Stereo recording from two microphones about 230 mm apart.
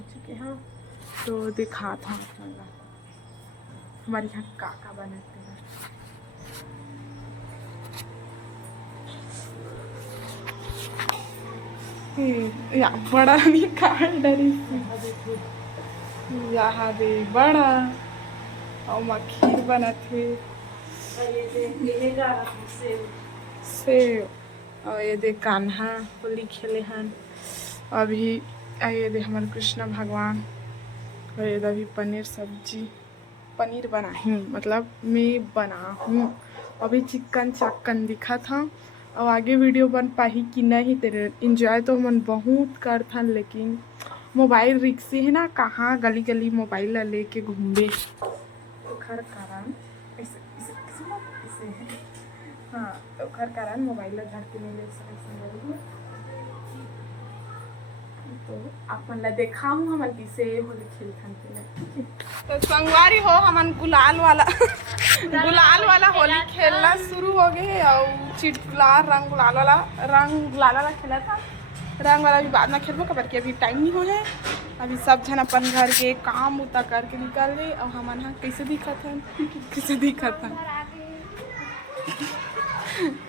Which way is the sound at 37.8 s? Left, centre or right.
Centre.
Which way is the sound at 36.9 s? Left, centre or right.
Centre.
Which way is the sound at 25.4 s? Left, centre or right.
Centre.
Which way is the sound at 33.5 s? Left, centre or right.
Centre.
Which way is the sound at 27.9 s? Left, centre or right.
Centre.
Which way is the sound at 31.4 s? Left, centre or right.
Centre.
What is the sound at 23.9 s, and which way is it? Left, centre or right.
Speech, centre.